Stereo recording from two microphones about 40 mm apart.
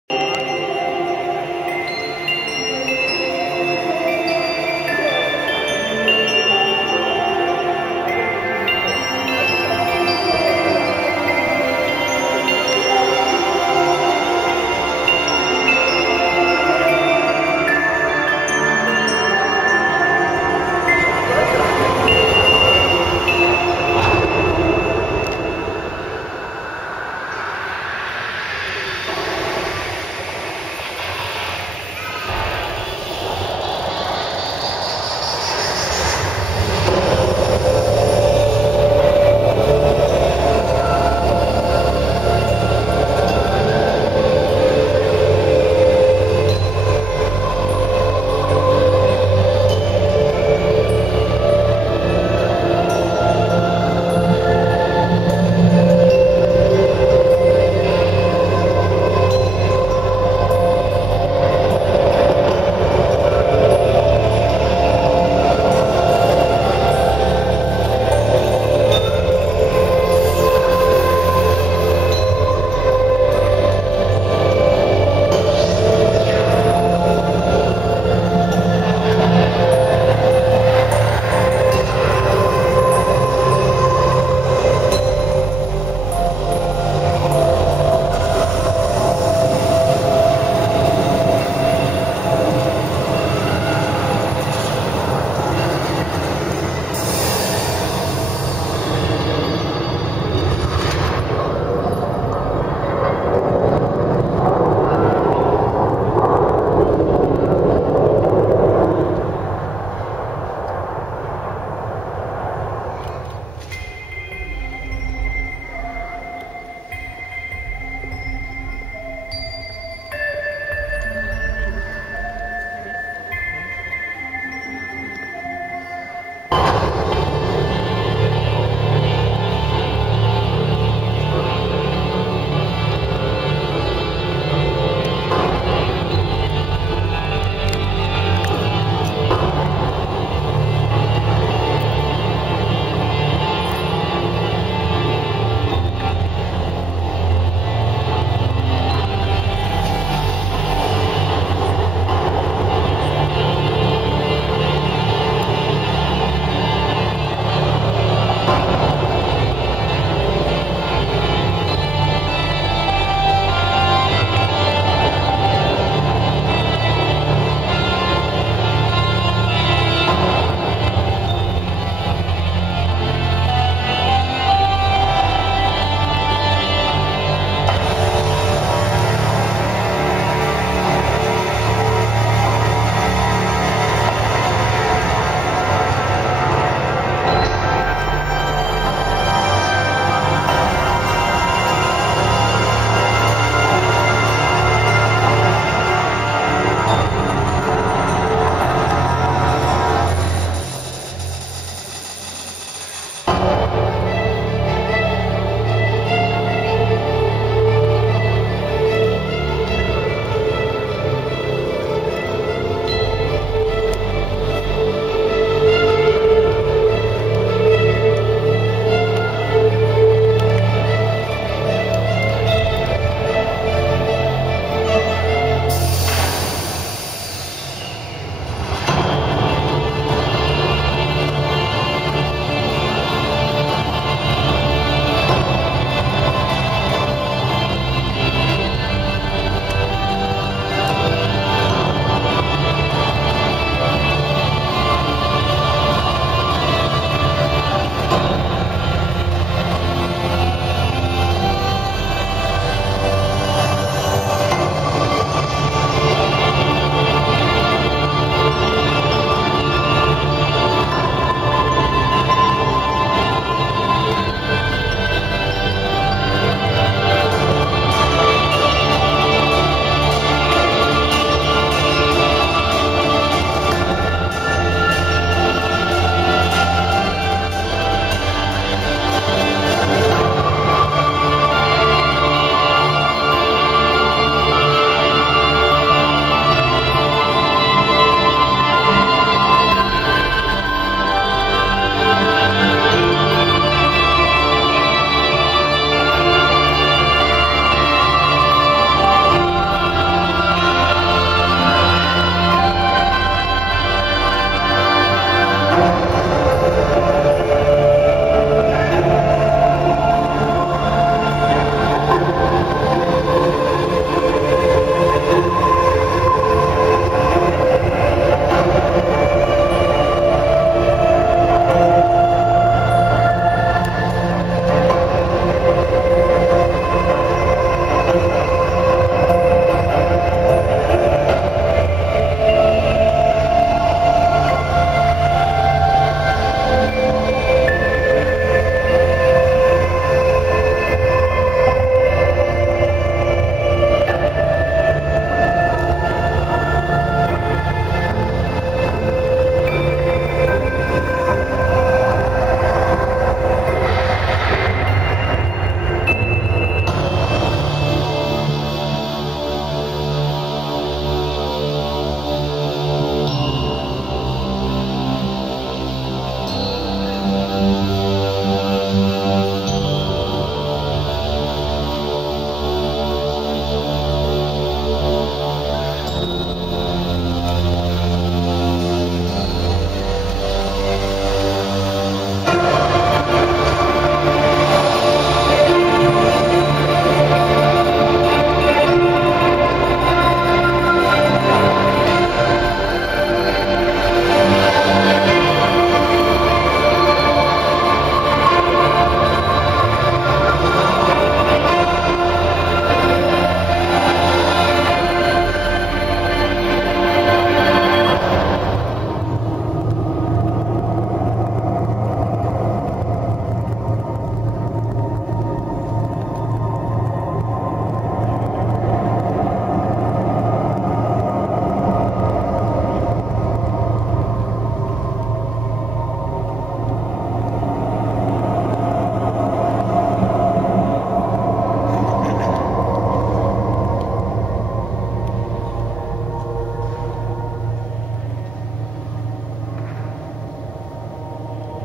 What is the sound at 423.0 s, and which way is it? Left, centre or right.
Vehicle, centre.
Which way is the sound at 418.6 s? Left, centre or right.
Centre.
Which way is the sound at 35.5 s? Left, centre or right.
Left.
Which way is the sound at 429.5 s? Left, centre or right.
Centre.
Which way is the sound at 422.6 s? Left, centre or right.
Left.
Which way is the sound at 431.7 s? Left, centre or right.
Centre.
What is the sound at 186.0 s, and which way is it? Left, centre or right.
Music, centre.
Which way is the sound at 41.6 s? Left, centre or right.
Centre.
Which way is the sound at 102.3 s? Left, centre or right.
Left.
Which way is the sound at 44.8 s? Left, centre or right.
Centre.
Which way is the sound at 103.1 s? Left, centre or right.
Centre.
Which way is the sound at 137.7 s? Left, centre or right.
Left.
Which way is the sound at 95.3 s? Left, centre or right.
Left.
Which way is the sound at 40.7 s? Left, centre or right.
Centre.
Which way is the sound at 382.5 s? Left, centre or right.
Centre.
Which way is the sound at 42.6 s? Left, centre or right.
Centre.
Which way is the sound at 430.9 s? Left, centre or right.
Centre.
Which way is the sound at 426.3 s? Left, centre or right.
Centre.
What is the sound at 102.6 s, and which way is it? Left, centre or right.
Vehicle, centre.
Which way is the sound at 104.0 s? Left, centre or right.
Centre.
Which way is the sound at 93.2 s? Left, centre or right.
Centre.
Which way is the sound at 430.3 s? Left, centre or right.
Left.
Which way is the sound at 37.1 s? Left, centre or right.
Centre.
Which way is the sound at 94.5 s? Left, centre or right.
Centre.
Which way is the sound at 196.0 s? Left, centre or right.
Centre.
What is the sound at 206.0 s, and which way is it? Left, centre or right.
Music, centre.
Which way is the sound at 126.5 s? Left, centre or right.
Centre.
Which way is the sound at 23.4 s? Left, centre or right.
Centre.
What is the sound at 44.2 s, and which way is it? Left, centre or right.
Train, centre.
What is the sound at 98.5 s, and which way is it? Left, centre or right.
Music, left.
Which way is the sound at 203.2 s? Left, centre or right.
Centre.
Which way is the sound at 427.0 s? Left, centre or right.
Centre.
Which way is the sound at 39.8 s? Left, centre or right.
Centre.